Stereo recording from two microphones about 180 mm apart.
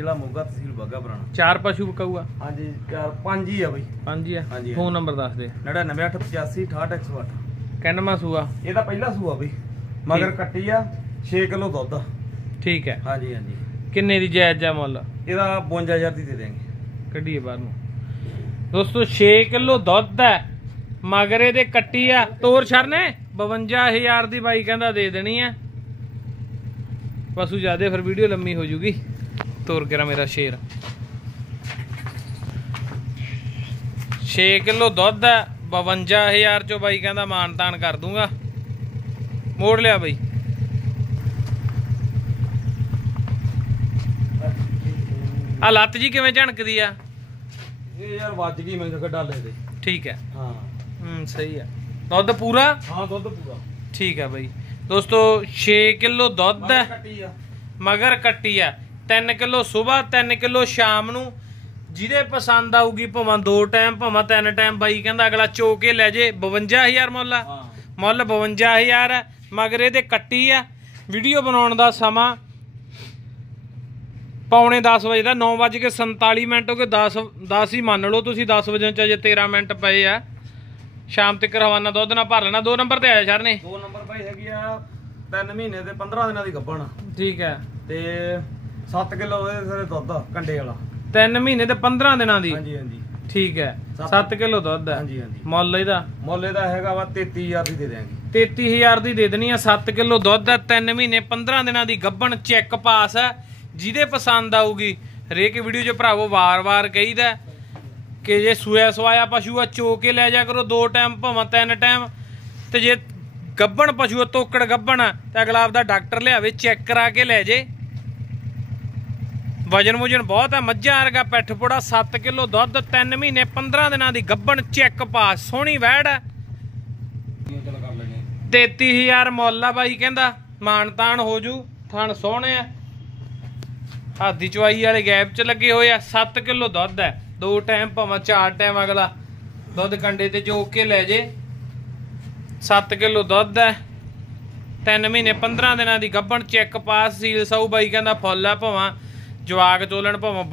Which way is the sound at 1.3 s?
15° right (ahead or behind).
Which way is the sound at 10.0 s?
10° right (ahead or behind).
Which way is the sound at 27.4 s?
Centre (ahead or behind).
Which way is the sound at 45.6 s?
Centre (ahead or behind).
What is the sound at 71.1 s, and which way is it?
A man's voice, 25° right (ahead or behind).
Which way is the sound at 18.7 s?
5° left (ahead or behind).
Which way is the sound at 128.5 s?
5° right (ahead or behind).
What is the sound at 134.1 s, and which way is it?
Speech, 5° right (ahead or behind).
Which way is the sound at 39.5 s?
5° left (ahead or behind).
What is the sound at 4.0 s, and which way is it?
Speech, 20° right (ahead or behind).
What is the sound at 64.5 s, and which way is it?
A man's voice, 10° left (ahead or behind).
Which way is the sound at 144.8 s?
5° left (ahead or behind).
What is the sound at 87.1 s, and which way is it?
Speech, 20° left (ahead or behind).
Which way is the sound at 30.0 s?
15° left (ahead or behind).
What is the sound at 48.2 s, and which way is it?
A man's voice, 20° right (ahead or behind).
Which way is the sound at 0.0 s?
10° left (ahead or behind).